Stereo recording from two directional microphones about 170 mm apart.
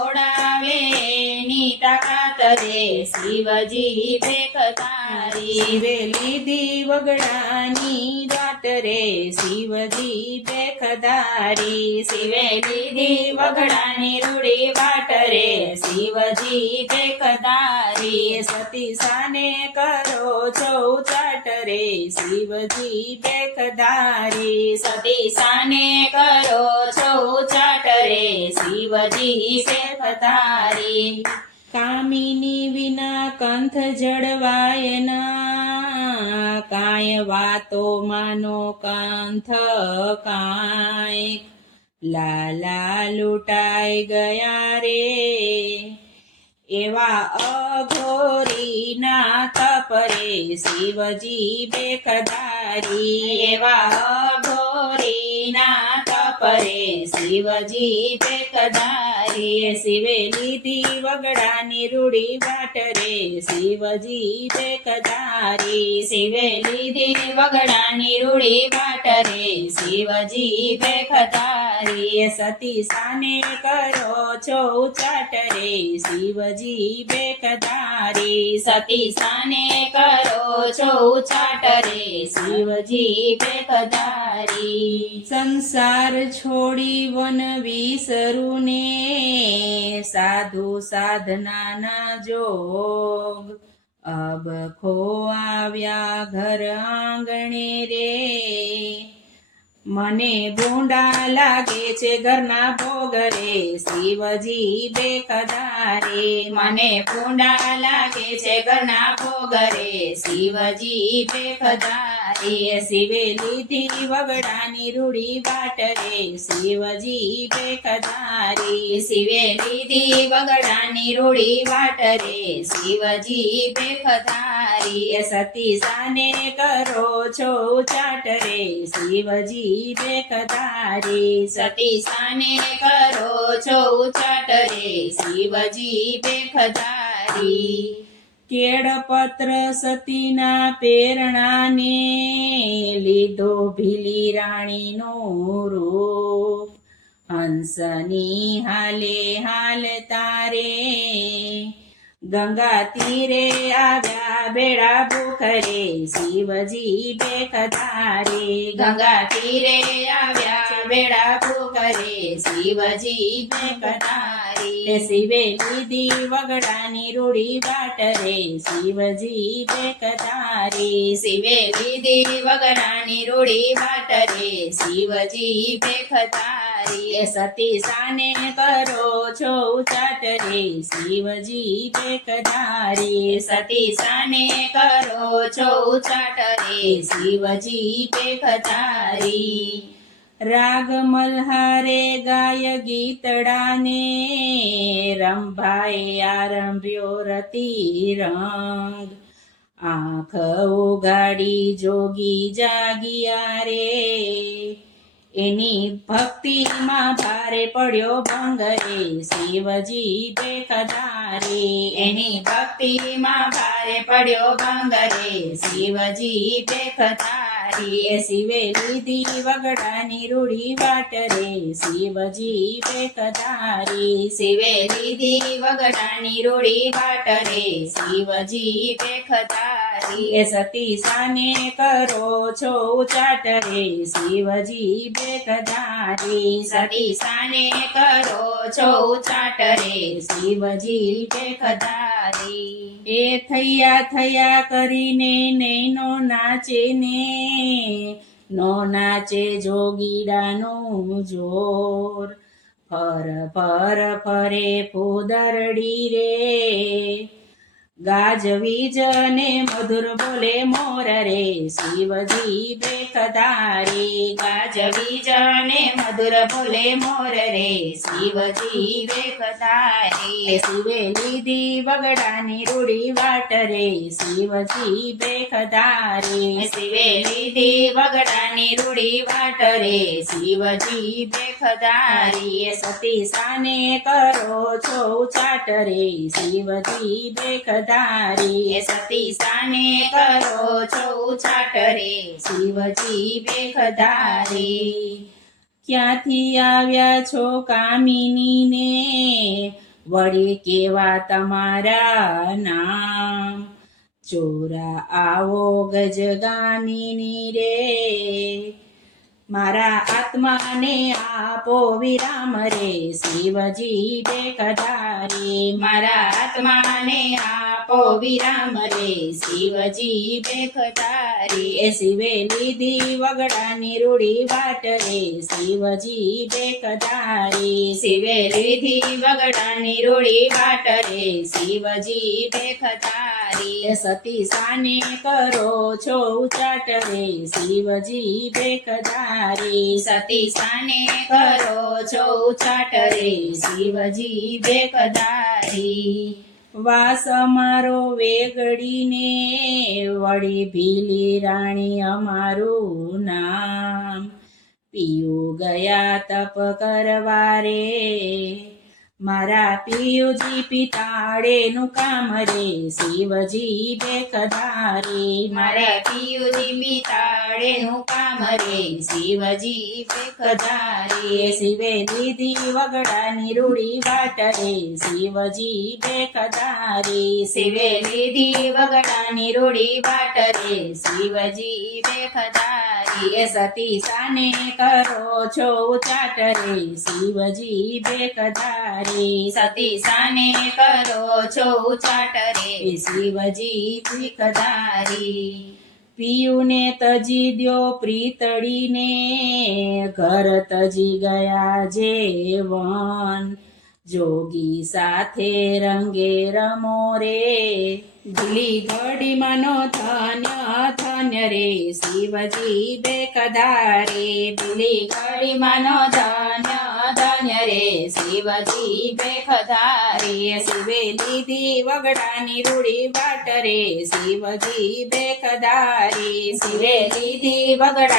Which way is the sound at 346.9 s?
40° left (ahead or behind).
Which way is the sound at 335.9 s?
40° left (ahead or behind).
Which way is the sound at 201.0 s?
40° left (ahead or behind).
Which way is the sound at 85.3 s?
45° left (ahead or behind).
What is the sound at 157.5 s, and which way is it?
Clapping, 40° left (ahead or behind).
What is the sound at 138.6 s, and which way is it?
Music, 45° left (ahead or behind).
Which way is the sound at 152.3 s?
45° left (ahead or behind).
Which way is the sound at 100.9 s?
45° left (ahead or behind).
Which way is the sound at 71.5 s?
35° left (ahead or behind).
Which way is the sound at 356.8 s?
45° left (ahead or behind).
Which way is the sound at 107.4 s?
40° left (ahead or behind).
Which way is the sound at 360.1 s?
45° left (ahead or behind).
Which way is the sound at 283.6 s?
40° left (ahead or behind).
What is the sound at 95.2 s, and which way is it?
Mantra, 45° left (ahead or behind).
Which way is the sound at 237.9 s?
45° left (ahead or behind).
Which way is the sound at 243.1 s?
45° left (ahead or behind).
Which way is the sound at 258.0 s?
40° left (ahead or behind).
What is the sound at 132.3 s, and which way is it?
Music, 45° left (ahead or behind).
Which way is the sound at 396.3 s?
45° left (ahead or behind).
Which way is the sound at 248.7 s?
45° left (ahead or behind).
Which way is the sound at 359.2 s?
40° left (ahead or behind).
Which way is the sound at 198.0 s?
40° left (ahead or behind).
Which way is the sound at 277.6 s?
45° left (ahead or behind).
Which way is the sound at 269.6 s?
45° left (ahead or behind).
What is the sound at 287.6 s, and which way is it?
Female singing, 40° left (ahead or behind).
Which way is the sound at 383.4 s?
40° left (ahead or behind).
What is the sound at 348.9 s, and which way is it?
Music, 40° left (ahead or behind).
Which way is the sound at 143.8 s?
45° left (ahead or behind).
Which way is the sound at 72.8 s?
40° left (ahead or behind).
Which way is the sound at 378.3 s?
45° left (ahead or behind).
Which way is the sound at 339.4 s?
45° left (ahead or behind).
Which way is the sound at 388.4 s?
45° left (ahead or behind).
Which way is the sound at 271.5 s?
40° left (ahead or behind).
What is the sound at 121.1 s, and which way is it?
Music, 45° left (ahead or behind).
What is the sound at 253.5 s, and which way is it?
Mantra, 40° left (ahead or behind).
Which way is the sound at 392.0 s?
45° left (ahead or behind).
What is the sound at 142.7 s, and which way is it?
Clapping, 40° left (ahead or behind).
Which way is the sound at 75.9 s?
40° left (ahead or behind).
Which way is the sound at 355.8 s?
45° left (ahead or behind).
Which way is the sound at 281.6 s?
45° left (ahead or behind).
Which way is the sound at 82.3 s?
40° left (ahead or behind).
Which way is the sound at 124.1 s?
45° left (ahead or behind).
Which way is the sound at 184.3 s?
45° left (ahead or behind).